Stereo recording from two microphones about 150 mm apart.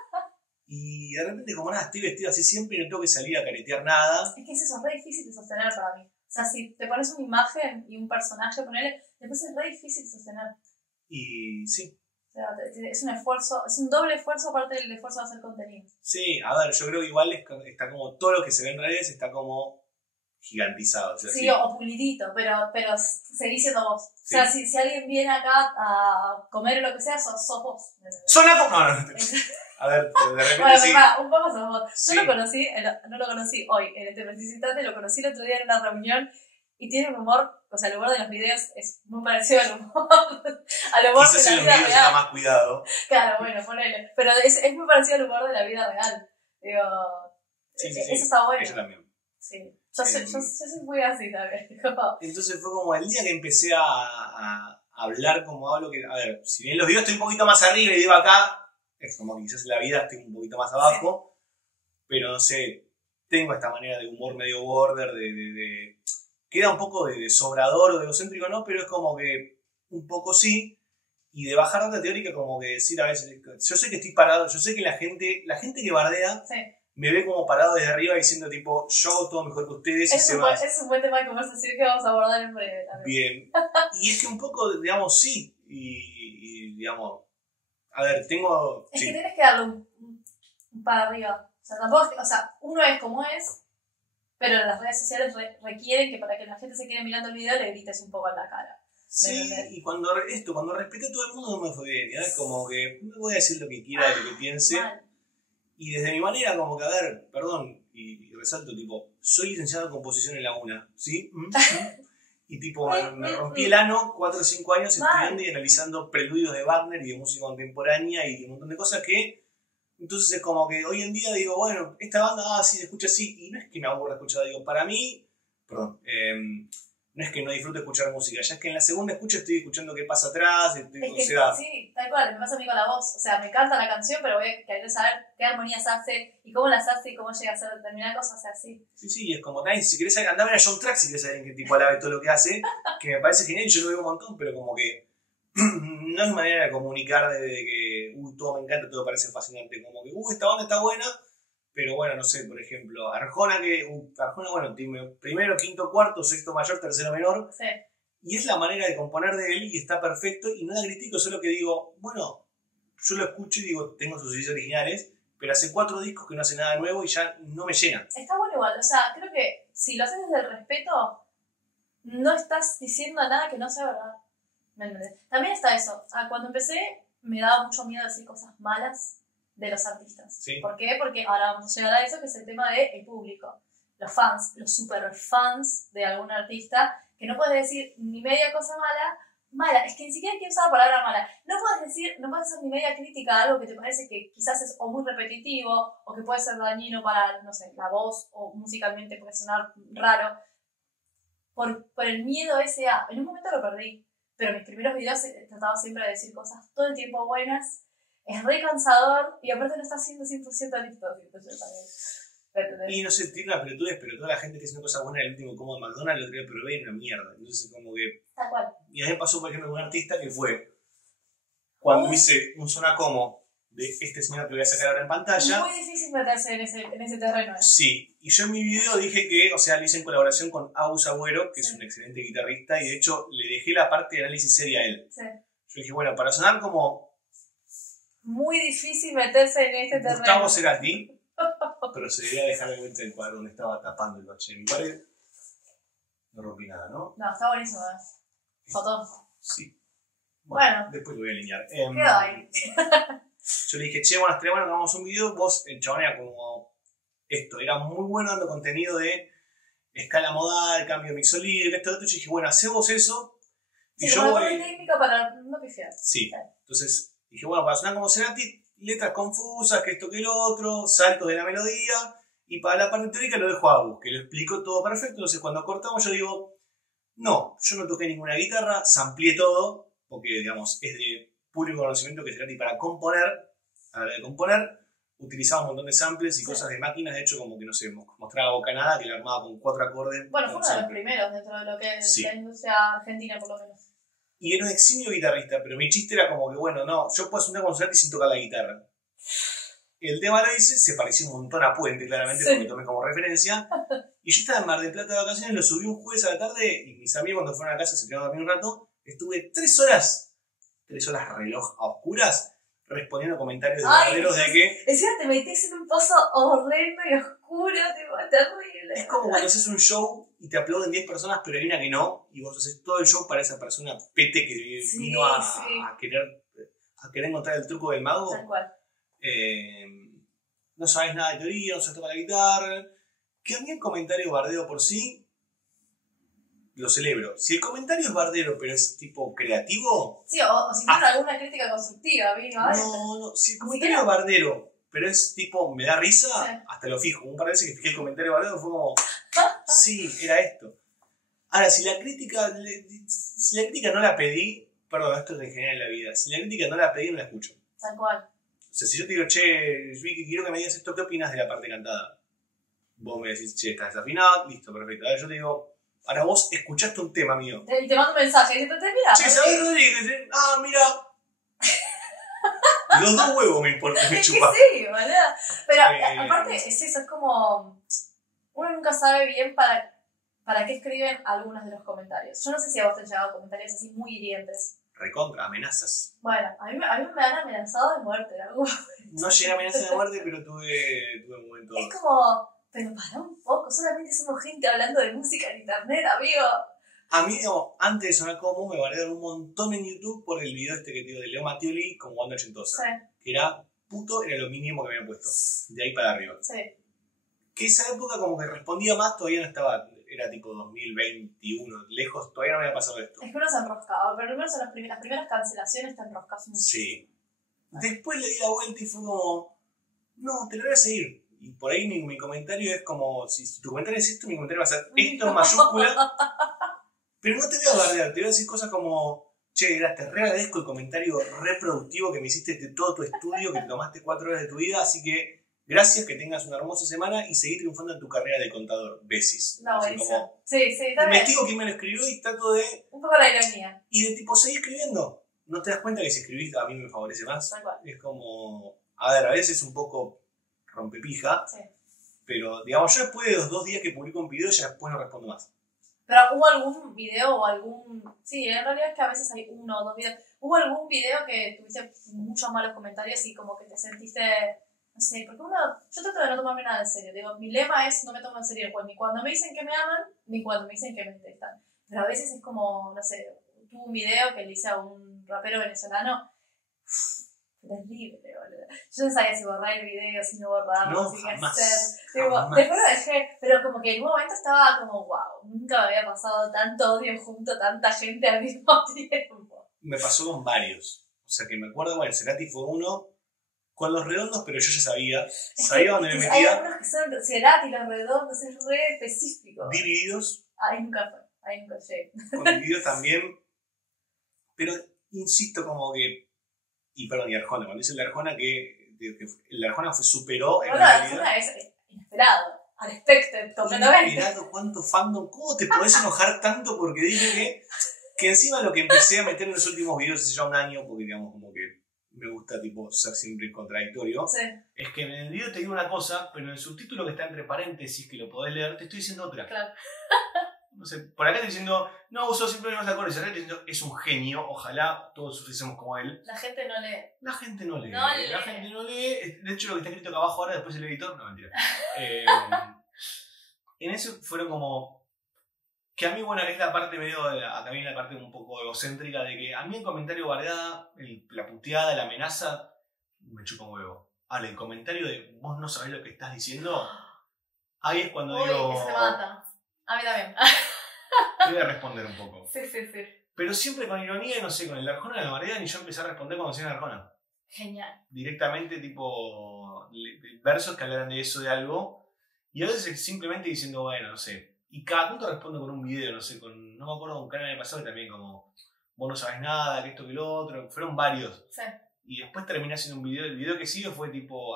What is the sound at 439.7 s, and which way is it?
A woman's voice, 20° right (ahead or behind).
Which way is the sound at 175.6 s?
15° right (ahead or behind).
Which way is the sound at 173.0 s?
15° right (ahead or behind).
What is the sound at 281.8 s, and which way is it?
Speech, 5° left (ahead or behind).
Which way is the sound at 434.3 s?
10° left (ahead or behind).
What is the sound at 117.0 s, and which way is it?
A man's voice, 5° left (ahead or behind).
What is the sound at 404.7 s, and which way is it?
Speech, 5° left (ahead or behind).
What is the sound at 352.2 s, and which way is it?
Speech, 5° left (ahead or behind).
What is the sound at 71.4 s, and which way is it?
A man's voice, 5° left (ahead or behind).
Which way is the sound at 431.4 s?
5° left (ahead or behind).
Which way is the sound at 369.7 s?
5° left (ahead or behind).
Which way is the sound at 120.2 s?
5° left (ahead or behind).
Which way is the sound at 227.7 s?
10° left (ahead or behind).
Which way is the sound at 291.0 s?
20° right (ahead or behind).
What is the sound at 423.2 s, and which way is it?
Speech, 5° left (ahead or behind).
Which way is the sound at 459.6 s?
15° right (ahead or behind).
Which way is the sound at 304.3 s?
5° left (ahead or behind).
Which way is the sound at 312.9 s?
5° left (ahead or behind).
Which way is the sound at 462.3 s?
15° right (ahead or behind).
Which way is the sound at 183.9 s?
20° right (ahead or behind).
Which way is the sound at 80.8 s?
20° right (ahead or behind).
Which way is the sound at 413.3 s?
15° right (ahead or behind).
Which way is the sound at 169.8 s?
15° right (ahead or behind).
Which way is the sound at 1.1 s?
5° left (ahead or behind).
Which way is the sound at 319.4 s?
5° left (ahead or behind).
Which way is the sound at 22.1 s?
20° right (ahead or behind).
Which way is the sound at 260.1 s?
5° left (ahead or behind).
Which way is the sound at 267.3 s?
5° left (ahead or behind).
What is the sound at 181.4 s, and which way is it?
A woman's voice, 20° right (ahead or behind).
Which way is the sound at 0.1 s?
20° right (ahead or behind).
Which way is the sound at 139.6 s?
5° left (ahead or behind).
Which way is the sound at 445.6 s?
5° left (ahead or behind).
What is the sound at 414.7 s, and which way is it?
A woman's voice, 15° right (ahead or behind).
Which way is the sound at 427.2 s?
5° left (ahead or behind).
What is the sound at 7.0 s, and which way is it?
A woman's voice, 20° right (ahead or behind).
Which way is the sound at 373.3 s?
5° left (ahead or behind).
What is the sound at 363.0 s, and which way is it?
Speech, 5° left (ahead or behind).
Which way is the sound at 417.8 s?
5° left (ahead or behind).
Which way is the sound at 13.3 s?
20° right (ahead or behind).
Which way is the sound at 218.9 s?
5° left (ahead or behind).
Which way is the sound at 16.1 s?
5° left (ahead or behind).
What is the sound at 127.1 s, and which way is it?
Speech, 5° left (ahead or behind).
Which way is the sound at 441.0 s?
5° left (ahead or behind).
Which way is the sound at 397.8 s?
5° left (ahead or behind).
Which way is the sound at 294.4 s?
5° left (ahead or behind).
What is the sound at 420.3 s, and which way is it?
Speech, 5° left (ahead or behind).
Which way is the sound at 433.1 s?
20° right (ahead or behind).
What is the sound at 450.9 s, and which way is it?
A man's voice, 5° left (ahead or behind).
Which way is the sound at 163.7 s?
10° left (ahead or behind).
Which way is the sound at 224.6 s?
5° left (ahead or behind).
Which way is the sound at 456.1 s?
20° right (ahead or behind).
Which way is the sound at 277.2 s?
5° left (ahead or behind).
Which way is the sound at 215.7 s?
5° left (ahead or behind).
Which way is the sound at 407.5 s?
5° left (ahead or behind).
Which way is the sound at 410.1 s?
5° left (ahead or behind).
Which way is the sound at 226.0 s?
20° right (ahead or behind).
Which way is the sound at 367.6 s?
15° right (ahead or behind).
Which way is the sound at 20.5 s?
5° left (ahead or behind).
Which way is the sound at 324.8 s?
15° right (ahead or behind).